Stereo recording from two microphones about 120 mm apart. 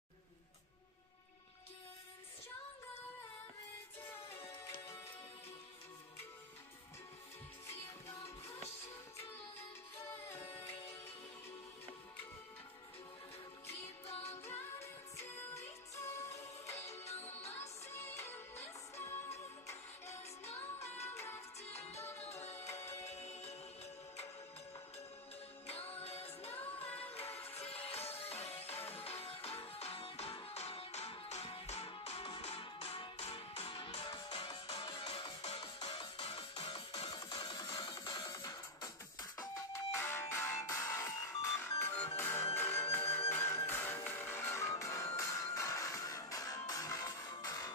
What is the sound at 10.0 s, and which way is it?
Music, 20° left (ahead or behind).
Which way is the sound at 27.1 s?
55° left (ahead or behind).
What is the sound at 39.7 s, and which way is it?
Music, 20° left (ahead or behind).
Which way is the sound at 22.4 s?
65° left (ahead or behind).